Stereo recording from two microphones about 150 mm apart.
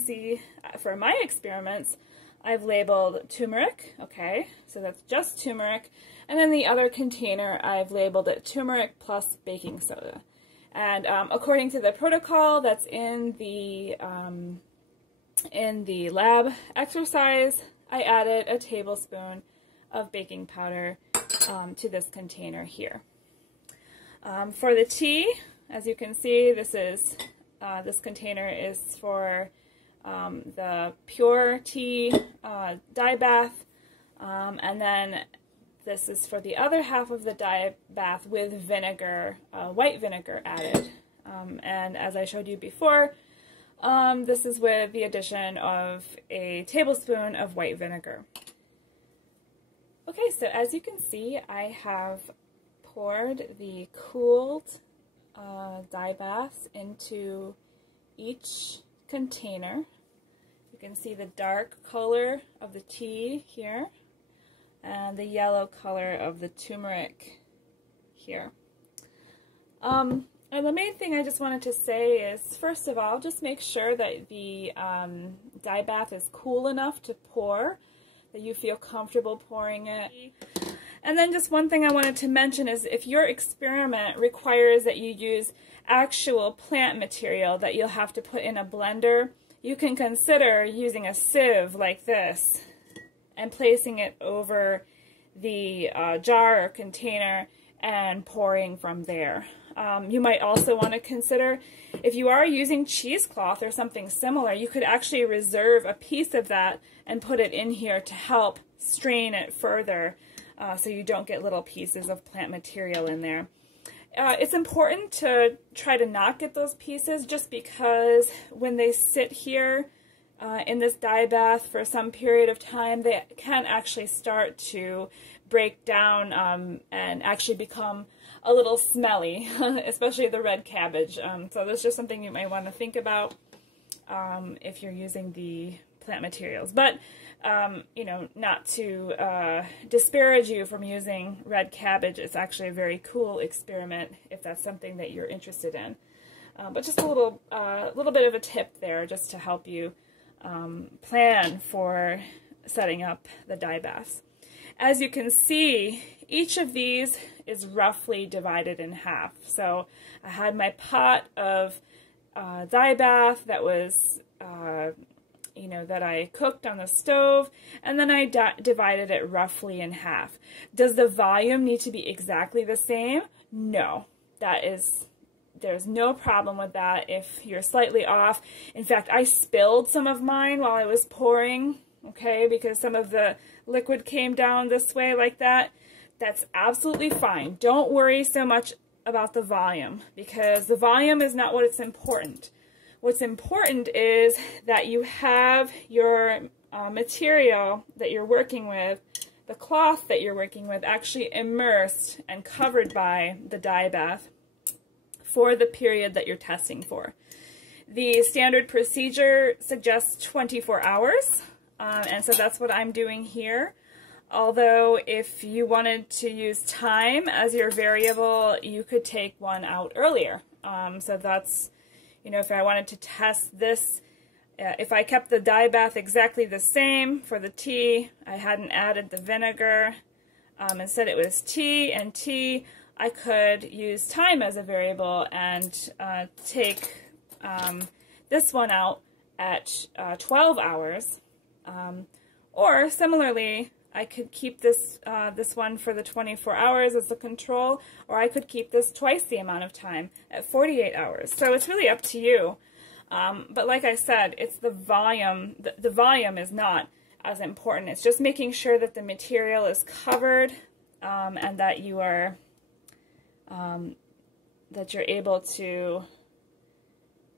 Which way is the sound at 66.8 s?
40° left (ahead or behind).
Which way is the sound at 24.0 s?
55° left (ahead or behind).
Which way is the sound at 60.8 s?
50° left (ahead or behind).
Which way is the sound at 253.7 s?
60° left (ahead or behind).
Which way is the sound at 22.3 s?
40° left (ahead or behind).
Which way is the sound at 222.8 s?
50° left (ahead or behind).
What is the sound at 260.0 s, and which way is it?
Speech, 65° left (ahead or behind).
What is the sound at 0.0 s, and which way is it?
A woman's voice, 45° left (ahead or behind).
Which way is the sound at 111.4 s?
45° left (ahead or behind).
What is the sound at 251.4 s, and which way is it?
Speech, 60° left (ahead or behind).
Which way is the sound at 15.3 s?
45° left (ahead or behind).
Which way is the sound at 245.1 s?
60° left (ahead or behind).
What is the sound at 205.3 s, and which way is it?
A woman's voice, 55° left (ahead or behind).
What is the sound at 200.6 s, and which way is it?
A woman's voice, 55° left (ahead or behind).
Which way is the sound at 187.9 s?
50° left (ahead or behind).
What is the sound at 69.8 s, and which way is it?
A woman's voice, 40° left (ahead or behind).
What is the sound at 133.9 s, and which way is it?
A woman's voice, 50° left (ahead or behind).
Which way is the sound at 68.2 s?
45° left (ahead or behind).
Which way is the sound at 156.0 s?
55° left (ahead or behind).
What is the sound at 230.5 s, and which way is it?
A woman's voice, 55° left (ahead or behind).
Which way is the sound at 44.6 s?
50° left (ahead or behind).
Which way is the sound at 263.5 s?
50° left (ahead or behind).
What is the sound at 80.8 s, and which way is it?
A woman's voice, 55° left (ahead or behind).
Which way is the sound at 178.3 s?
50° left (ahead or behind).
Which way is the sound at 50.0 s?
45° left (ahead or behind).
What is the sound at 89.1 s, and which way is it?
Speech, 45° left (ahead or behind).